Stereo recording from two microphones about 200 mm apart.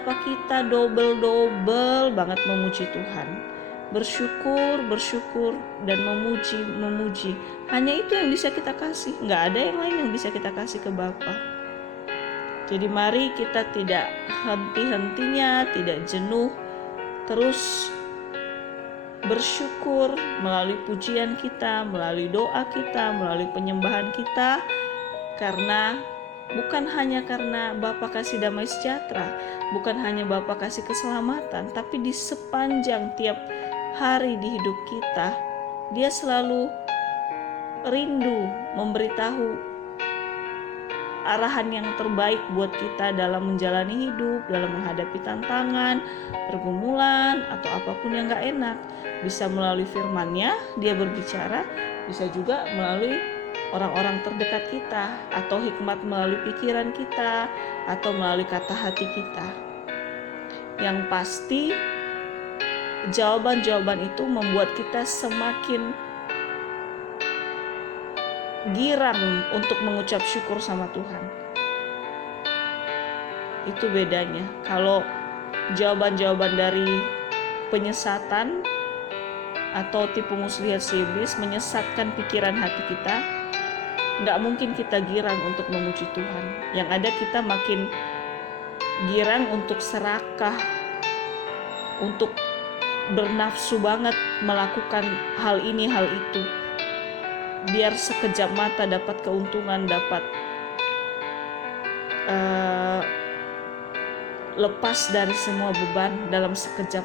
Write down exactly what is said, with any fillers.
Apa kita double-double banget memuji Tuhan, bersyukur, bersyukur dan memuji, memuji. Hanya itu yang bisa kita kasih, nggak ada yang lain yang bisa kita kasih ke Bapa. Jadi mari kita tidak henti-hentinya, tidak jenuh, terus bersyukur melalui pujian kita, melalui doa kita, melalui penyembahan kita, karena bukan hanya karena Bapa kasih damai sejahtera, bukan hanya Bapa kasih keselamatan, tapi di sepanjang tiap hari di hidup kita, Dia selalu rindu memberitahu arahan yang terbaik buat kita dalam menjalani hidup, dalam menghadapi tantangan, pergumulan, atau apapun yang gak enak. Bisa melalui firman-Nya, Dia berbicara, bisa juga melalui orang-orang terdekat kita, atau hikmat melalui pikiran kita, atau melalui kata hati kita. Yang pasti, jawaban-jawaban itu membuat kita semakin girang untuk mengucap syukur sama Tuhan. Itu bedanya. Kalau jawaban-jawaban dari penyesatan atau tipu muslihat si iblis menyesatkan pikiran hati kita, nggak mungkin kita girang untuk memuji Tuhan. Yang ada kita makin girang untuk serakah, untuk bernafsu banget melakukan hal ini hal itu, biar sekejap mata dapat keuntungan, dapat uh, lepas dari semua beban dalam sekejap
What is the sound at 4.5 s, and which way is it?
Speech, 35° left (ahead or behind).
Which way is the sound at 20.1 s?
35° left (ahead or behind).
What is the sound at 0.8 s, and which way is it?
Speech, 35° left (ahead or behind).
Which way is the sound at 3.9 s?
15° left (ahead or behind).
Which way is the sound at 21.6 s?
15° left (ahead or behind).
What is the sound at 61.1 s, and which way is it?
Speech, 15° left (ahead or behind).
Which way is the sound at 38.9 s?
15° left (ahead or behind).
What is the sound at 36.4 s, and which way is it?
Music, 30° left (ahead or behind).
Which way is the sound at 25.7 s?
15° left (ahead or behind).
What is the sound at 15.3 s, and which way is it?
A woman's voice, 15° left (ahead or behind).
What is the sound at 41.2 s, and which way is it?
Speech, 15° left (ahead or behind).